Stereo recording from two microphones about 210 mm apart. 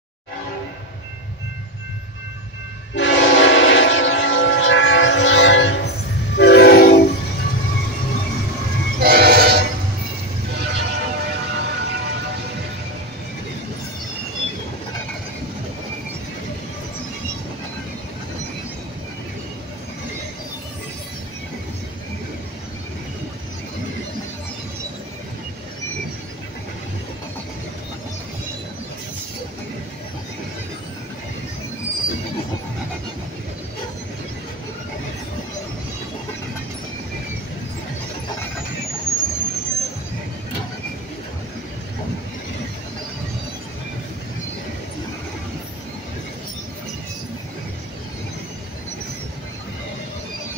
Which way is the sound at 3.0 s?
60° left (ahead or behind).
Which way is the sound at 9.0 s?
45° right (ahead or behind).